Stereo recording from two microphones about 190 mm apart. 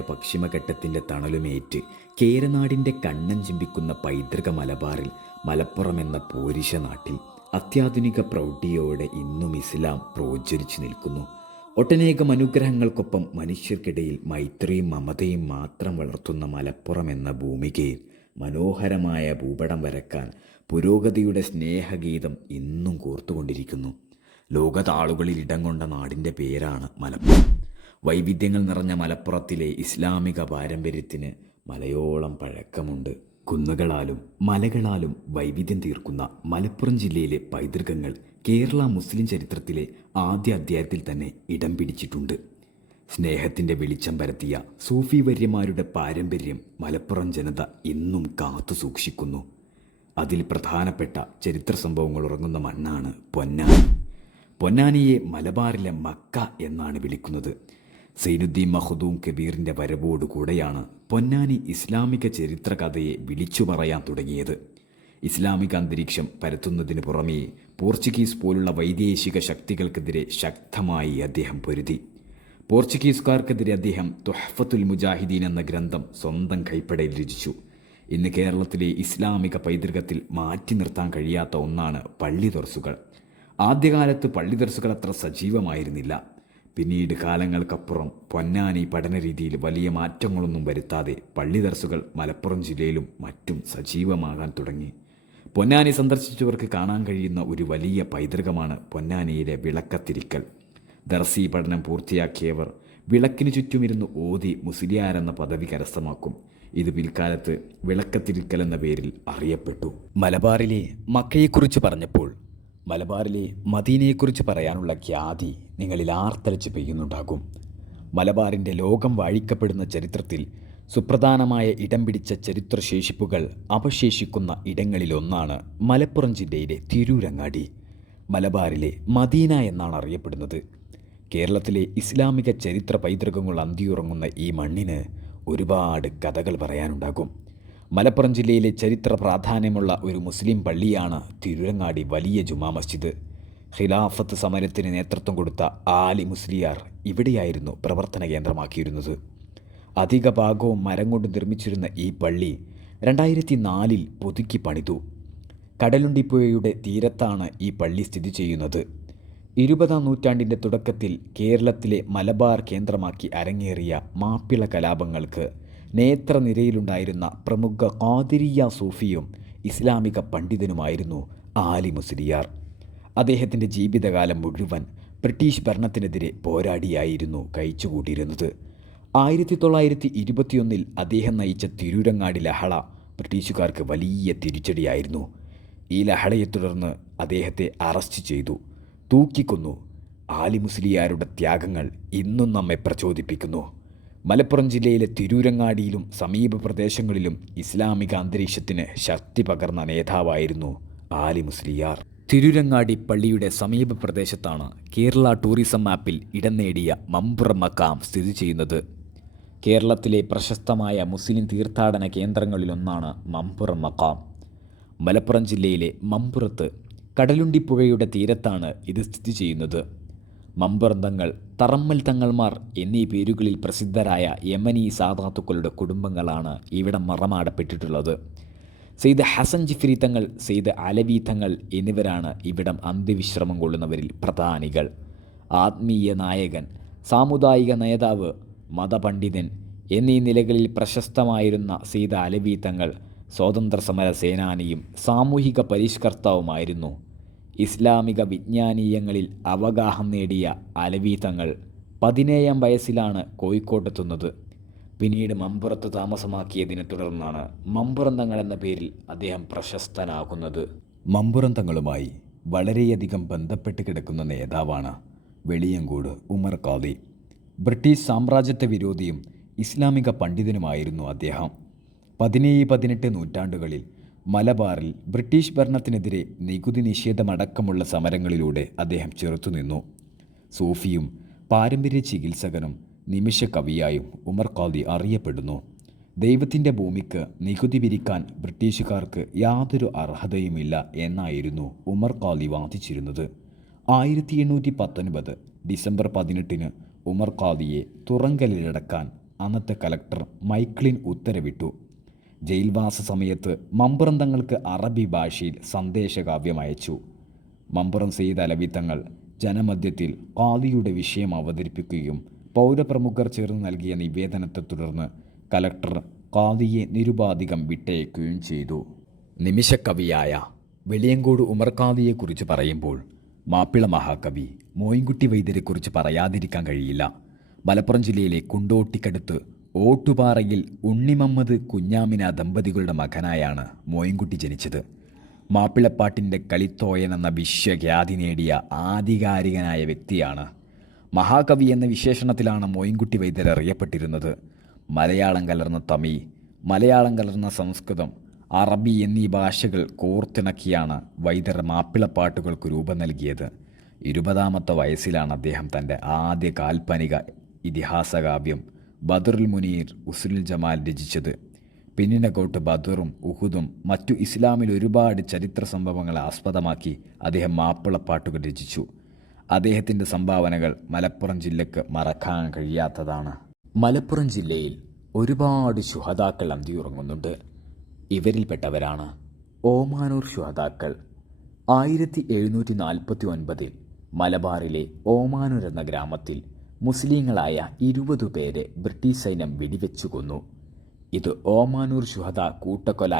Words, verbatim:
പശ്ചിമഘട്ടത്തിൻ്റെ തണലുമേറ്റ് കേരനാടിൻ്റെ കണ്ണൻ ചിമ്പിക്കുന്ന പൈതൃക മലബാറിൽ മലപ്പുറം എന്ന പോരിശ നാട്ടിൽ അത്യാധുനിക പ്രൗഢിയോടെ ഇന്നും ഇസ്ലാം പ്രോജ്വലിച്ചു നിൽക്കുന്നു. ഒട്ടനേകം അനുഗ്രഹങ്ങൾക്കൊപ്പം മനുഷ്യർക്കിടയിൽ മൈത്രിയും മമതയും മാത്രം വളർത്തുന്ന മലപ്പുറം എന്ന ഭൂമികയിൽ മനോഹരമായ ഭൂപടം വരക്കാൻ പുരോഗതിയുടെ സ്നേഹഗീതം ഇന്നും കോർത്തുകൊണ്ടിരിക്കുന്നു. ലോകതാളുകളിൽ ഇടം കൊണ്ട നാടിൻ്റെ പേരാണ് മലപ്പുറം. വൈവിധ്യങ്ങൾ നിറഞ്ഞ മലപ്പുറത്തിലെ ഇസ്ലാമിക പാരമ്പര്യത്തിന് മലയോളം പഴക്കമുണ്ട്. കുന്നുകളാലും മലകളാലും വൈവിധ്യം തീർക്കുന്ന മലപ്പുറം ജില്ലയിലെ പൈതൃകങ്ങൾ കേരള മുസ്ലിം ചരിത്രത്തിലെ ആദ്യ അധ്യായത്തിൽ തന്നെ ഇടം പിടിച്ചിട്ടുണ്ട്. സ്നേഹത്തിൻ്റെ വെളിച്ചം പരത്തിയ സൂഫി വര്യന്മാരുടെ പാരമ്പര്യം മലപ്പുറം ജനത ഇന്നും കാത്തു സൂക്ഷിക്കുന്നു. അതിൽ പ്രധാനപ്പെട്ട ചരിത്ര സംഭവങ്ങൾ ഉറങ്ങുന്ന മണ്ണാണ് പൊന്നാനി. പൊന്നാനിയെ മലബാറിലെ മക്ക എന്നാണ് വിളിക്കുന്നത്. സൈനുദ്ദീൻ മഖ്ദൂം കബീറിൻ്റെ വരവോടുകൂടെയാണ് പൊന്നാനി ഇസ്ലാമിക ചരിത്ര കഥയെ വിളിച്ചു പറയാൻ തുടങ്ങിയത്. ഇസ്ലാമിക അന്തരീക്ഷം പരത്തുന്നതിന് പുറമേ പോർച്ചുഗീസ് പോലുള്ള വൈദേശിക ശക്തികൾക്കെതിരെ ശക്തമായി അദ്ദേഹം പൊരുതി. പോർച്ചുഗീസുകാർക്കെതിരെ അദ്ദേഹം തുഹ്ഫത്തുൽ മുജാഹിദീൻ എന്ന ഗ്രന്ഥം സ്വന്തം കൈപ്പടയിൽ രചിച്ചു. ഇന്ന് കേരളത്തിലെ ഇസ്ലാമിക പൈതൃകത്തിൽ മാറ്റി നിർത്താൻ കഴിയാത്ത ഒന്നാണ് പള്ളി ദർസുകൾ. ആദ്യകാലത്ത് പള്ളി ദർസുകൾ അത്ര സജീവമായിരുന്നില്ല. പിന്നീട് കാലങ്ങൾക്കപ്പുറം പൊന്നാനി പഠന രീതിയിൽ വലിയ മാറ്റങ്ങളൊന്നും വരുത്താതെ പള്ളി ദർസുകൾ മലപ്പുറം ജില്ലയിലും മറ്റും സജീവമാകാൻ തുടങ്ങി. പൊന്നാനി സന്ദർശിച്ചവർക്ക് കാണാൻ കഴിയുന്ന ഒരു വലിയ പൈതൃകമാണ് പൊന്നാനിയിലെ വിളക്കത്തിരിക്കൽ. ദർസി പഠനം പൂർത്തിയാക്കിയവർ വിളക്കിനു ചുറ്റുമിരുന്ന് ഓതി മുസ്ലിയാരെന്ന പദവി കരസ്ഥമാക്കും. ഇത് പിൽക്കാലത്ത് വിളക്കത്തിരിക്കൽ എന്ന പേരിൽ അറിയപ്പെട്ടു. മലബാറിലെ മക്കയെക്കുറിച്ച് പറഞ്ഞപ്പോൾ മലബാറിലെ മദീനയെക്കുറിച്ച് പറയാനുള്ള ഖ്യാതി നിങ്ങളിൽ ആർത്തലച്ച് പെയ്യുന്നുണ്ടാകും. മലബാറിൻ്റെ ലോകം വാഴിക്കപ്പെടുന്ന ചരിത്രത്തിൽ സുപ്രധാനമായ ഇടം പിടിച്ച ചരിത്രശേഷിപ്പുകൾ അവശേഷിക്കുന്ന ഇടങ്ങളിലൊന്നാണ് മലപ്പുറം ജില്ലയിലെ തിരൂരങ്ങാടി. മലബാറിലെ മദീന എന്നാണ് അറിയപ്പെടുന്നത്. കേരളത്തിലെ ഇസ്ലാമിക ചരിത്ര പൈതൃകങ്ങൾ അന്തിയുറങ്ങുന്ന ഈ മണ്ണിന് ഒരുപാട് കഥകൾ പറയാനുണ്ടാകും. മലപ്പുറം ജില്ലയിലെ ചരിത്ര പ്രാധാന്യമുള്ള ഒരു മുസ്ലിം പള്ളിയാണ് തിരൂരങ്ങാടി വലിയ ജുമാ മസ്ജിദ്. ഖിലാഫത്ത് സമരത്തിന് നേതൃത്വം കൊടുത്ത ആലി മുസ്ലിയാർ ഇവിടെയായിരുന്നു പ്രവർത്തന കേന്ദ്രമാക്കിയിരുന്നത്. അധിക ഭാഗവും മരം കൊണ്ട് നിർമ്മിച്ചിരുന്ന ഈ പള്ളി രണ്ടായിരത്തി നാലിൽ പുതുക്കി പണിതു. കടലുണ്ടിപ്പുഴയുടെ തീരത്താണ് ഈ പള്ളി സ്ഥിതി ചെയ്യുന്നത്. ഇരുപതാം നൂറ്റാണ്ടിൻ്റെ തുടക്കത്തിൽ കേരളത്തിലെ മലബാർ കേന്ദ്രമാക്കി അരങ്ങേറിയ മാപ്പിള കലാപങ്ങൾക്ക് നേത്രനിരയിലുണ്ടായിരുന്ന പ്രമുഖ ഖാദിരിയ സൂഫിയും ഇസ്ലാമിക പണ്ഡിതനുമായിരുന്നു ആലി മുസ്ലിയാർ. അദ്ദേഹത്തിൻ്റെ ജീവിതകാലം മുഴുവൻ ബ്രിട്ടീഷ് ഭരണത്തിനെതിരെ പോരാടിയായിരുന്നു കഴിച്ചുകൂട്ടിയിരുന്നത്. ആയിരത്തി തൊള്ളായിരത്തി ഇരുപത്തിയൊന്നിൽ അദ്ദേഹം നയിച്ച തിരൂരങ്ങാടി ലഹള ബ്രിട്ടീഷുകാർക്ക് വലിയ തിരിച്ചടിയായിരുന്നു. ഈ ലഹളയെ തുടർന്ന് അദ്ദേഹത്തെ അറസ്റ്റ് ചെയ്തു, തൂക്കിക്കൊന്നു. ആലി മുസ്ലിയാരുടെ ത്യാഗങ്ങൾ ഇന്നും നമ്മെ പ്രചോദിപ്പിക്കുന്നു. മലപ്പുറം ജില്ലയിലെ തിരൂരങ്ങാടിയിലും സമീപ പ്രദേശങ്ങളിലും ഇസ്ലാമിക അന്തരീക്ഷത്തിന് ശക്തി പകർന്ന നേതാവായിരുന്നു ആലി മുസ്ലിയാർ. തിരൂരങ്ങാടി പള്ളിയുടെ സമീപ പ്രദേശത്താണ് കേരള ടൂറിസം മാപ്പിൽ ഇടം നേടിയ മമ്പുറം മക്കാം സ്ഥിതി ചെയ്യുന്നത്. കേരളത്തിലെ പ്രശസ്തമായ മുസ്ലിം തീർത്ഥാടന കേന്ദ്രങ്ങളിലൊന്നാണ് മമ്പുറം മഖാം. മലപ്പുറം ജില്ലയിലെ മമ്പുറത്ത് കടലുണ്ടിപ്പുഴയുടെ തീരത്താണ് ഇത് സ്ഥിതി ചെയ്യുന്നത്. മമ്പുറം തങ്ങൾ, തറമ്മൽ തങ്ങൾമാർ എന്നീ പേരുകളിൽ പ്രസിദ്ധരായ യമനി സാദാത്തുക്കളുടെ കുടുംബങ്ങളാണ് ഇവിടെ മറമാടപ്പെട്ടിട്ടുള്ളത്. സെയ്ദ് ഹസൻ ജിഫ്രി തങ്ങൾ, സെയ്ദ് അലവി തങ്ങൾ എന്നിവരാണ് ഇവിടം അന്ത്യവിശ്രമം കൊള്ളുന്നവരിൽ പ്രധാനികൾ. ആത്മീയ നായകൻ, സാമുദായിക നേതാവ്, മതപണ്ഡിതൻ എന്നീ നിലകളിൽ പ്രശസ്തമായിരുന്ന സെയ്ദ് അലവി തങ്ങൾ സ്വാതന്ത്ര്യ സമര സേനാനിയും സാമൂഹിക പരിഷ്കർത്താവുമായിരുന്നു. ഇസ്ലാമിക വിജ്ഞാനീയങ്ങളിൽ അവഗാഹം നേടിയ അലവി തങ്ങൾ പതിനേഴാം വയസ്സിലാണ് കോഴിക്കോട്ടെത്തുന്നത്. പിന്നീട് മമ്പുറത്ത് താമസമാക്കിയതിനെ തുടർന്നാണ് മമ്പുറം തങ്ങൾ എന്ന പേരിൽ അദ്ദേഹം പ്രശസ്തനാകുന്നത്. മമ്പുറം തങ്ങളുമായി വളരെയധികം ബന്ധപ്പെട്ട് കിടക്കുന്ന നേതാവാണ് വെളിയങ്കോട് ഉമർ ഖാദി. ബ്രിട്ടീഷ് സാമ്രാജ്യത്വ വിരോധിയും ഇസ്ലാമിക പണ്ഡിതനുമായിരുന്നു അദ്ദേഹം. പതിനേഴ് പതിനെട്ട് നൂറ്റാണ്ടുകളിൽ മലബാറിൽ ബ്രിട്ടീഷ് ഭരണത്തിനെതിരെ നികുതി നിഷേധമടക്കമുള്ള സമരങ്ങളിലൂടെ അദ്ദേഹം ചെറുത്തുനിന്നു. സൂഫിയും പാരമ്പര്യ ചികിത്സകനും നിമിഷ കവിയായും ഉമർ ഖാദി അറിയപ്പെടുന്നു. ദൈവത്തിൻ്റെ ഭൂമിക്ക് നികുതി പിരിക്കാൻ ബ്രിട്ടീഷുകാർക്ക് യാതൊരു അർഹതയുമില്ല എന്നായിരുന്നു ഉമർ ഖാദി വാദിച്ചിരുന്നത്. ആയിരത്തി എണ്ണൂറ്റി പത്തൊൻപത് ഡിസംബർ പതിനെട്ടിന് ഉമർ ഖാദിയെ തുറങ്കലിലടക്കാൻ അന്നത്തെ കലക്ടർ മൈക്ലിൻ ഉത്തരവിട്ടു. ജയിൽവാസ സമയത്ത് മമ്പുറം തങ്ങൾക്ക് അറബി ഭാഷയിൽ സന്ദേശകാവ്യം അയച്ചു. മമ്പുറം സെയ്ദ് അലവി തങ്ങൾ ജനമധ്യത്തിൽ ഖാദിയുടെ വിഷയം അവതരിപ്പിക്കുകയും പൗരപ്രമുഖർ ചേർന്ന് നൽകിയ നിവേദനത്തെ തുടർന്ന് കലക്ടർ ഖാദിയെ നിരുപാധികം വിട്ടയക്കുകയും ചെയ്തു. നിമിഷക്കവിയായ വെളിയങ്കോട് ഉമർ ഖാദിയെക്കുറിച്ച് പറയുമ്പോൾ മാപ്പിള മഹാകവി മോയിൻകുട്ടി വൈദ്യരെക്കുറിച്ച് പറയാതിരിക്കാൻ കഴിയില്ല. മലപ്പുറം ജില്ലയിലെ കുണ്ടോട്ടിക്കടുത്ത് ഓട്ടുപാറയിൽ ഉണ്ണിമമ്മദ് കുഞ്ഞാമിന ദമ്പതികളുടെ മകനായാണ് മോയിൻകുട്ടി ജനിച്ചത്. മാപ്പിളപ്പാട്ടിൻ്റെ കളിത്തോയൻ എന്ന വിശ്വഖ്യാതി നേടിയ ആധികാരികനായ വ്യക്തിയാണ്. മഹാകവി എന്ന വിശേഷണത്തിലാണ് മോയിൻകുട്ടി വൈദ്യർ അറിയപ്പെട്ടിരുന്നത്. മലയാളം കലർന്ന തമിഴ്, മലയാളം കലർന്ന സംസ്കൃതം, അറബി എന്നീ ഭാഷകൾ കോർത്തിണക്കിയാണ് വൈദ്യർ മാപ്പിളപ്പാട്ടുകൾക്ക് രൂപം നൽകിയത്. ഇരുപതാമത്തെ വയസ്സിലാണ് അദ്ദേഹം തൻ്റെ ആദ്യ കാൽപ്പനിക ഇതിഹാസകാവ്യം ബദറുൽ മുനീർ ഉസ്നുൽ ജമാൽ രചിച്ചത്. പിന്നിനകോട്ട് ബദറും ഉഹുദും മറ്റു ഇസ്ലാമിൽ ഒരുപാട് ചരിത്ര സംഭവങ്ങളെ ആസ്പദമാക്കി അദ്ദേഹം മാപ്പിളപ്പാട്ടുകൾ രചിച്ചു. അദ്ദേഹത്തിൻ്റെ സംഭാവനകൾ മലപ്പുറം ജില്ലക്ക് മറക്കാൻ കഴിയാത്തതാണ്. മലപ്പുറം ജില്ലയിൽ ഒരുപാട് ശുഹദാക്കൾ അന്തിയുറങ്ങുന്നുണ്ട്. ഇവരിൽപ്പെട്ടവരാണ് ഓമാനൂർ ശുഹദാക്കൾ. ആയിരത്തി എഴുന്നൂറ്റി നാൽപ്പത്തി ഒൻപതിൽ മലബാറിലെ ഓമാനൂർ എന്ന ഗ്രാമത്തിൽ മുസ്ലിങ്ങളായ ഇരുപത് പേരെ ബ്രിട്ടീഷ് സൈന്യം വെടിവെച്ചു കൊന്നു. ഇത് ഓമാനൂർ ശുഹദ കൂട്ടക്കൊല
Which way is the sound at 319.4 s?
50° right (ahead or behind).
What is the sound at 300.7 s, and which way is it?
Speech, 35° right (ahead or behind).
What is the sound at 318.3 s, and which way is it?
Speech, 15° right (ahead or behind).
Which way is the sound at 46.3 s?
50° right (ahead or behind).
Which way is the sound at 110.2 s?
50° right (ahead or behind).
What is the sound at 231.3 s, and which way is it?
A man's voice, 40° right (ahead or behind).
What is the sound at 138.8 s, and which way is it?
Speech, 35° right (ahead or behind).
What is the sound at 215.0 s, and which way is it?
Speech, 45° right (ahead or behind).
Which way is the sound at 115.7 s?
30° right (ahead or behind).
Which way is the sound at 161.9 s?
35° right (ahead or behind).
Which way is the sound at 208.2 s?
50° right (ahead or behind).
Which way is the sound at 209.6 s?
35° right (ahead or behind).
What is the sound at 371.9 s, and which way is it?
Speech, 30° right (ahead or behind).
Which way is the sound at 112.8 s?
30° right (ahead or behind).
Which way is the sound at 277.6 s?
40° right (ahead or behind).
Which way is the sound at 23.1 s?
30° right (ahead or behind).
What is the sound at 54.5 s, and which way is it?
Speech, 50° right (ahead or behind).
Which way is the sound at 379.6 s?
15° right (ahead or behind).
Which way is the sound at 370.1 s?
50° right (ahead or behind).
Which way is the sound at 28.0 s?
55° right (ahead or behind).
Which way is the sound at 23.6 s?
55° right (ahead or behind).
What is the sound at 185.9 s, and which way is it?
Speech, 40° right (ahead or behind).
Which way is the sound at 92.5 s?
55° right (ahead or behind).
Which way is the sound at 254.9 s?
40° right (ahead or behind).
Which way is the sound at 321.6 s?
50° right (ahead or behind).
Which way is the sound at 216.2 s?
35° right (ahead or behind).